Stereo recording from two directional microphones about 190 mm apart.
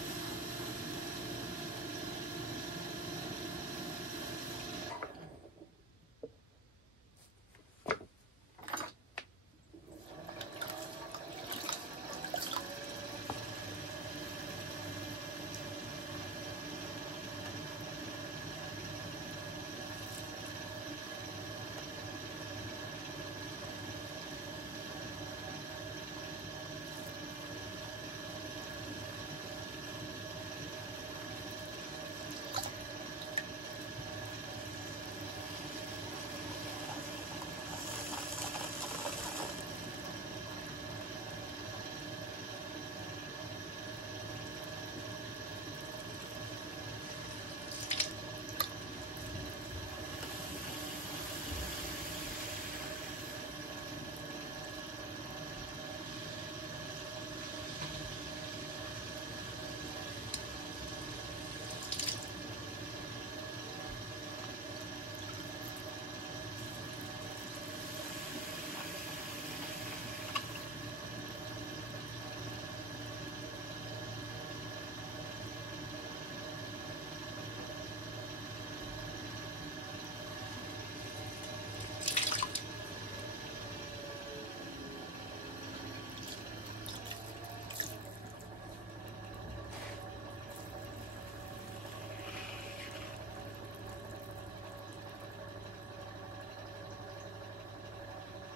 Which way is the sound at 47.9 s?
35° left (ahead or behind).